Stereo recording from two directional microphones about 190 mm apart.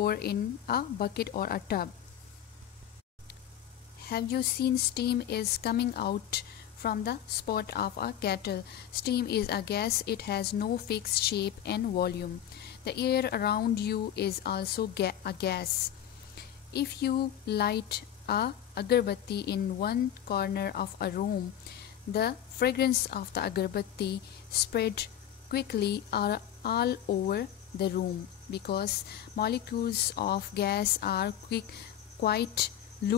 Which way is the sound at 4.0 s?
55° left (ahead or behind).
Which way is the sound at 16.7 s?
55° left (ahead or behind).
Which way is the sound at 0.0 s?
55° left (ahead or behind).